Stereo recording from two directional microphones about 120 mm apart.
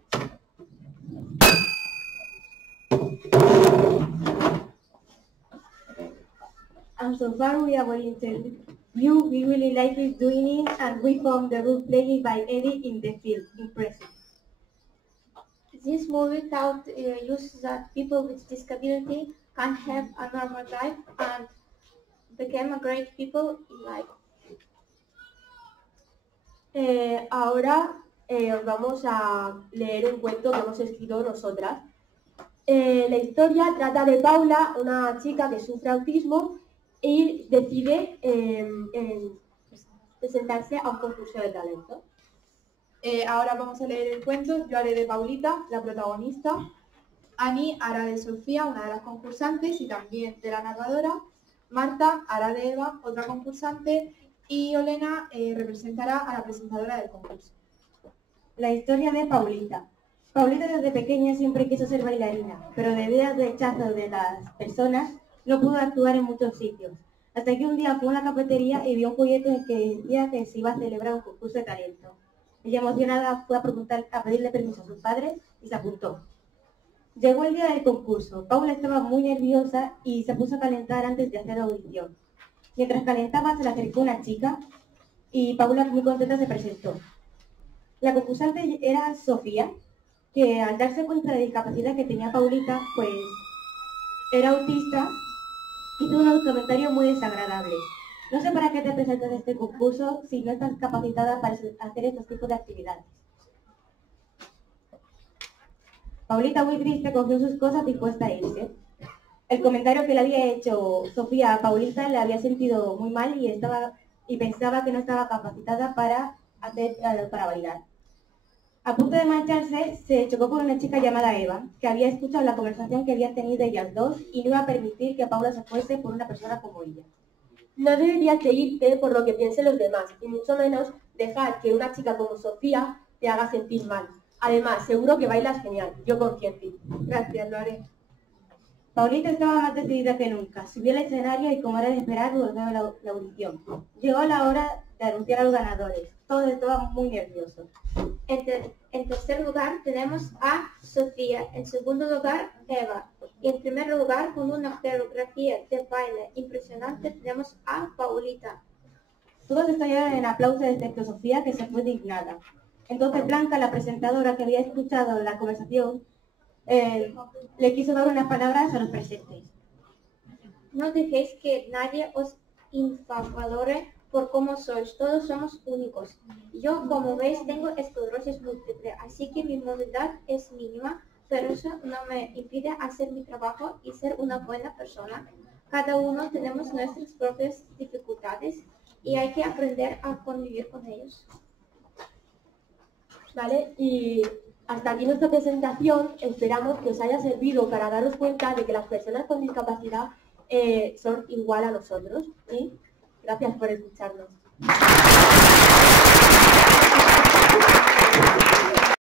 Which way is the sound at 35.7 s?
5° right (ahead or behind).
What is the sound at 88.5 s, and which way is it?
A woman's voice, 15° left (ahead or behind).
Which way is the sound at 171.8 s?
15° left (ahead or behind).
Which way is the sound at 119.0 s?
10° left (ahead or behind).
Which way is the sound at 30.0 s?
20° right (ahead or behind).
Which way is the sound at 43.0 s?
5° right (ahead or behind).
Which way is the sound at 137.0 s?
5° right (ahead or behind).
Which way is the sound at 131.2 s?
15° right (ahead or behind).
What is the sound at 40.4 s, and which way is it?
A woman's voice, 5° right (ahead or behind).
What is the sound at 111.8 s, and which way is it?
A woman's voice, 15° left (ahead or behind).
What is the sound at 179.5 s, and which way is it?
A woman's voice, centre (ahead or behind).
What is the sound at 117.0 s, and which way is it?
A woman's voice, 5° left (ahead or behind).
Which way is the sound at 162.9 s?
10° left (ahead or behind).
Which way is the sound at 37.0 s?
15° right (ahead or behind).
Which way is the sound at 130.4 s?
15° right (ahead or behind).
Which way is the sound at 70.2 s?
5° left (ahead or behind).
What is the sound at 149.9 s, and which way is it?
A woman's voice, 10° left (ahead or behind).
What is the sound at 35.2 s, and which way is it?
A woman's voice, 15° right (ahead or behind).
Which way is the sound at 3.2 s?
20° right (ahead or behind).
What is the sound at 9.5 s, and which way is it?
Speech, 10° left (ahead or behind).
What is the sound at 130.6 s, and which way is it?
A woman's voice, 5° right (ahead or behind).